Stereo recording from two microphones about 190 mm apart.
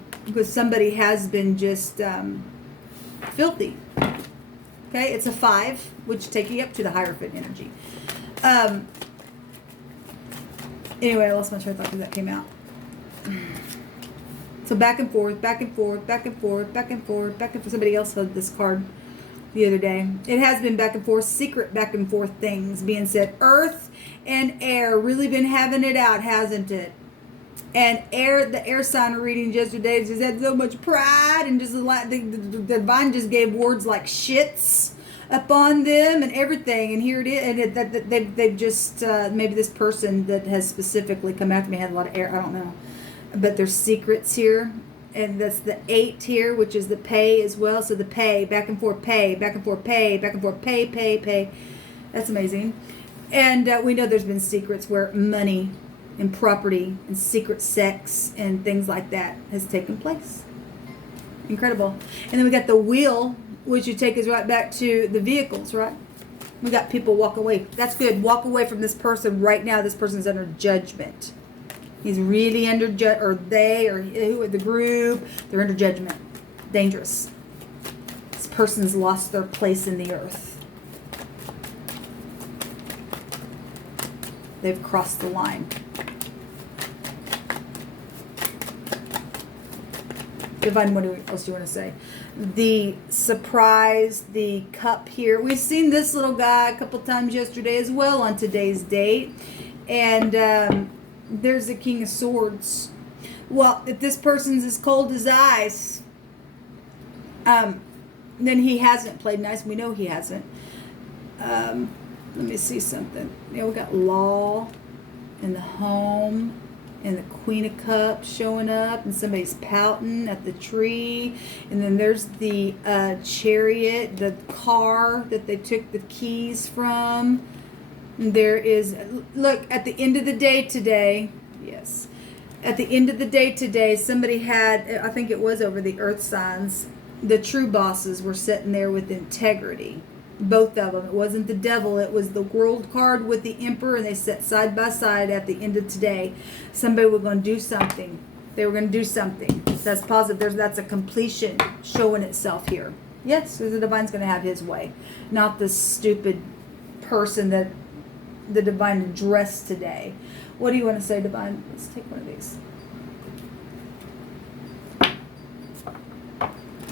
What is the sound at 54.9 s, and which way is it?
Speech, 45° right (ahead or behind).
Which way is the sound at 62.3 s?
60° right (ahead or behind).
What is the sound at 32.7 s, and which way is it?
A woman's voice, 60° right (ahead or behind).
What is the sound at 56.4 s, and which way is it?
Speech, 50° right (ahead or behind).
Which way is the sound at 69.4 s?
55° right (ahead or behind).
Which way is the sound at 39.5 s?
40° right (ahead or behind).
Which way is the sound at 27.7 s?
60° right (ahead or behind).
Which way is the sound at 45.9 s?
60° right (ahead or behind).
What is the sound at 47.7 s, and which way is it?
Speech, 60° right (ahead or behind).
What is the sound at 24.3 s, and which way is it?
A woman's voice, 60° right (ahead or behind).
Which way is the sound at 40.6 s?
60° right (ahead or behind).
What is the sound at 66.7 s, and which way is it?
A woman's voice, 60° right (ahead or behind).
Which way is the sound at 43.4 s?
65° right (ahead or behind).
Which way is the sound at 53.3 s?
65° right (ahead or behind).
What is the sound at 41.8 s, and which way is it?
Speech, 40° right (ahead or behind).